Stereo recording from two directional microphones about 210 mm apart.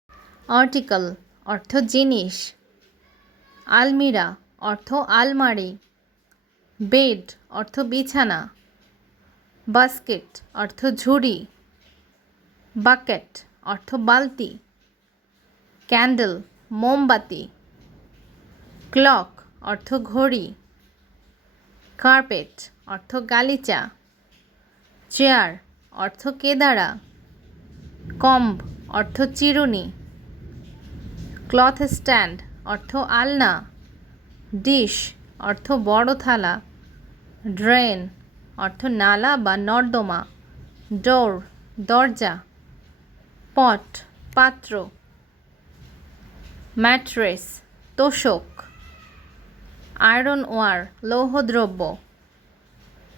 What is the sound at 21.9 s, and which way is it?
A woman's voice, 10° right (ahead or behind).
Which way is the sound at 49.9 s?
10° right (ahead or behind).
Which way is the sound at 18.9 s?
10° right (ahead or behind).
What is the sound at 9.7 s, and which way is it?
Speech, 15° right (ahead or behind).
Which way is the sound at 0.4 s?
20° right (ahead or behind).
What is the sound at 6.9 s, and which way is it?
Speech, 20° right (ahead or behind).